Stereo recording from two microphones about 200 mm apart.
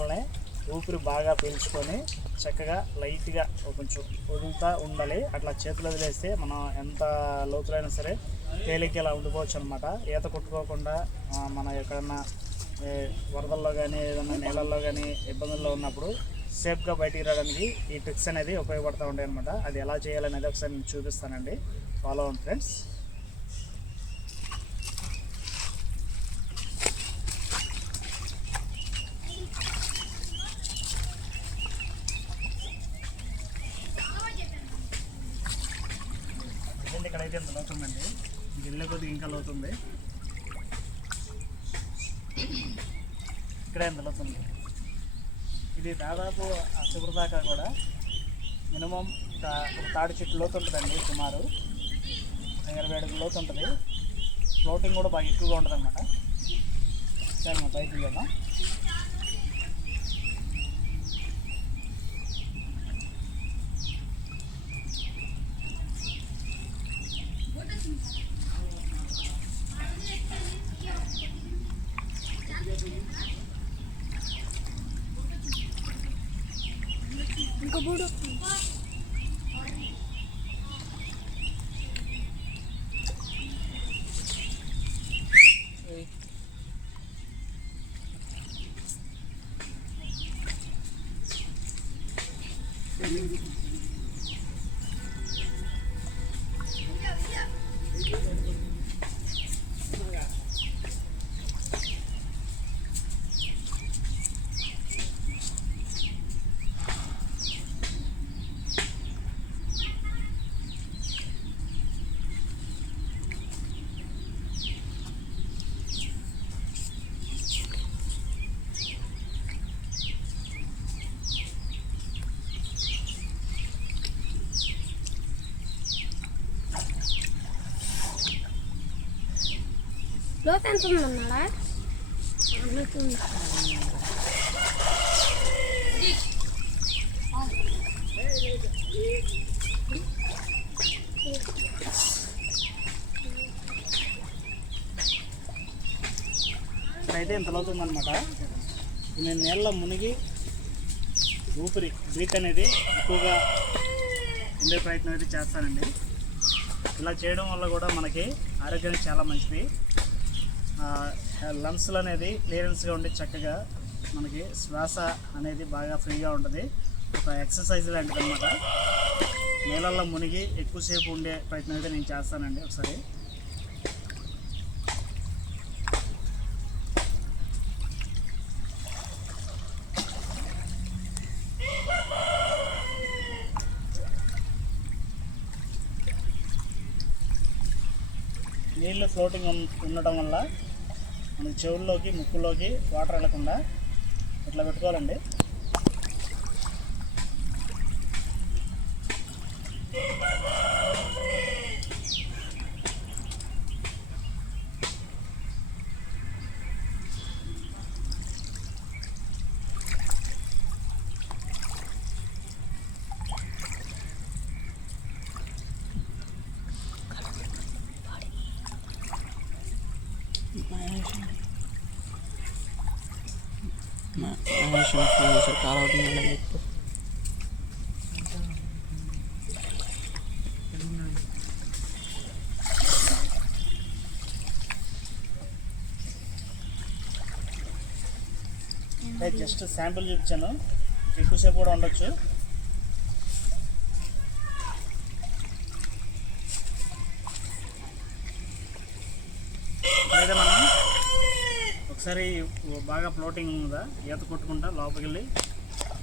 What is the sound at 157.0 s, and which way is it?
Speech, 10° left (ahead or behind).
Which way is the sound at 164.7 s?
10° left (ahead or behind).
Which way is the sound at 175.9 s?
10° left (ahead or behind).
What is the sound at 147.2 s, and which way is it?
Speech, 10° left (ahead or behind).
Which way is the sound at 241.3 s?
5° left (ahead or behind).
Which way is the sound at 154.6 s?
5° left (ahead or behind).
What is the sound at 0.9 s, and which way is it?
Speech, 15° left (ahead or behind).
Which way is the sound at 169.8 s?
15° left (ahead or behind).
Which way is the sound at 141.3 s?
10° left (ahead or behind).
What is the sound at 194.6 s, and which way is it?
Speech, 10° left (ahead or behind).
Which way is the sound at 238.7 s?
5° left (ahead or behind).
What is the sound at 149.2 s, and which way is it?
Speech, 10° left (ahead or behind).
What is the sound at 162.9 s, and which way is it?
Speech, 15° left (ahead or behind).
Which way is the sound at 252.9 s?
10° left (ahead or behind).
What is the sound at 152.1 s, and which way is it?
Speech, 5° left (ahead or behind).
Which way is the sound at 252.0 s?
10° left (ahead or behind).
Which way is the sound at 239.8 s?
10° left (ahead or behind).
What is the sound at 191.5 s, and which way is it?
Speech, 10° left (ahead or behind).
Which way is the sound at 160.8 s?
10° left (ahead or behind).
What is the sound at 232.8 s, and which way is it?
Trickle, 10° left (ahead or behind).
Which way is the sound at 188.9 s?
15° left (ahead or behind).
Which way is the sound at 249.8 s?
40° left (ahead or behind).